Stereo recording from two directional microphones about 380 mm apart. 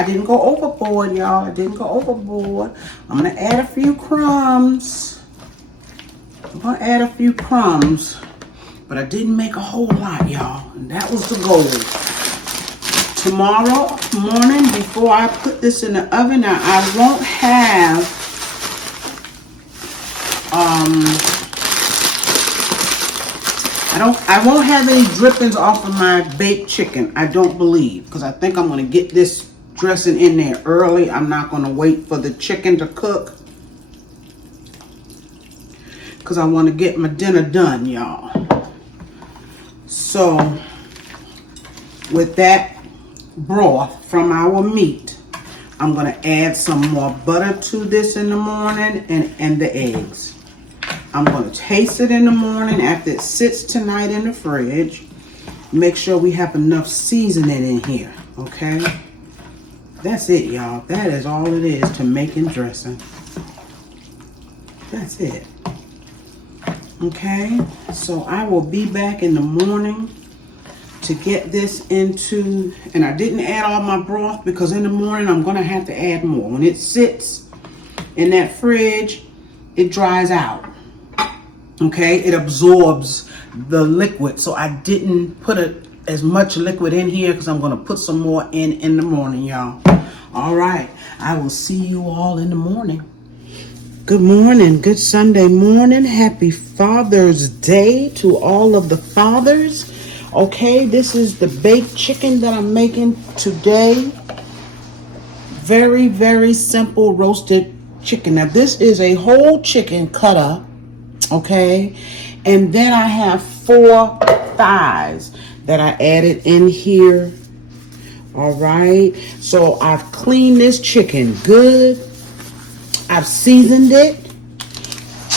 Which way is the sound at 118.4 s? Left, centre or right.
Right.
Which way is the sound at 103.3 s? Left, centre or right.
Centre.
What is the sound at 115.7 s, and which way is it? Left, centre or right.
Speech, centre.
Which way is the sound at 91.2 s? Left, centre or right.
Centre.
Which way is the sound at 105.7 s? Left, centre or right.
Centre.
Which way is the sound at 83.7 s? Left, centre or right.
Centre.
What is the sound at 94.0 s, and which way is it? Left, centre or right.
A woman's voice, right.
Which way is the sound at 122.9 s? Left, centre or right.
Centre.